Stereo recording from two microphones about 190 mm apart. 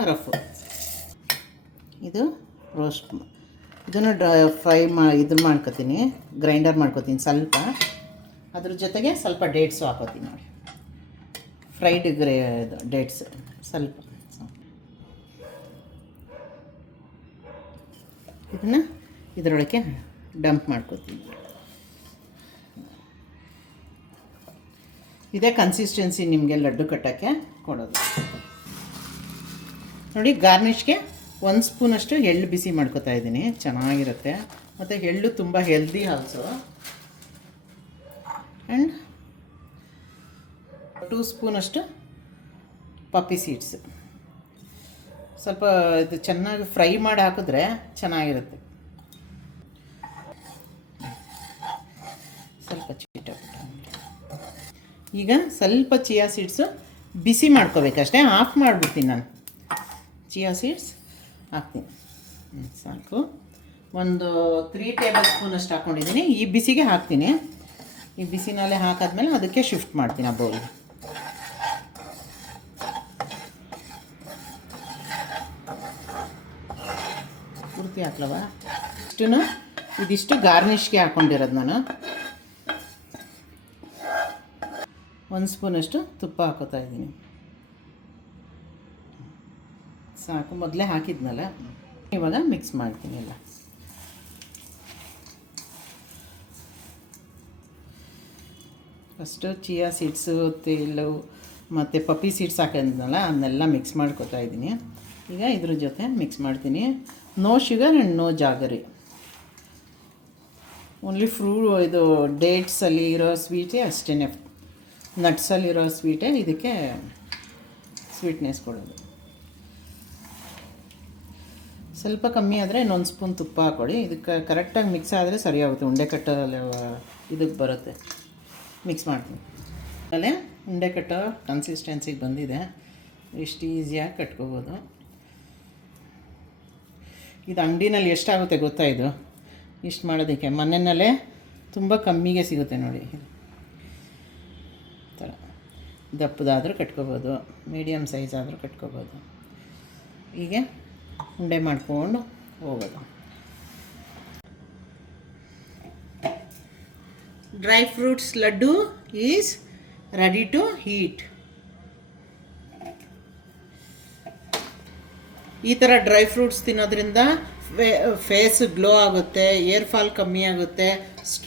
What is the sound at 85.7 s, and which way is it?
Speech, 40° left (ahead or behind).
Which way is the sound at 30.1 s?
50° left (ahead or behind).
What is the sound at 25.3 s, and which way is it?
Speech, 45° left (ahead or behind).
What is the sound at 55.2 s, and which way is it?
Speech, 55° left (ahead or behind).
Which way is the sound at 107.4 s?
35° left (ahead or behind).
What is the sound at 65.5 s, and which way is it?
Speech, 55° left (ahead or behind).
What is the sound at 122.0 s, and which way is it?
Speech, 40° left (ahead or behind).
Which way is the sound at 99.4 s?
40° left (ahead or behind).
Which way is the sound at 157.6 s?
65° right (ahead or behind).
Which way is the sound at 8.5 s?
35° left (ahead or behind).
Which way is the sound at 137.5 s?
45° left (ahead or behind).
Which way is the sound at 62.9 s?
50° left (ahead or behind).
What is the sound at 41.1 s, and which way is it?
Speech, 55° left (ahead or behind).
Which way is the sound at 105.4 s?
35° left (ahead or behind).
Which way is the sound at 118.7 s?
45° left (ahead or behind).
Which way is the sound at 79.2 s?
50° left (ahead or behind).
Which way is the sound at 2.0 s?
35° left (ahead or behind).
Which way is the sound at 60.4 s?
50° left (ahead or behind).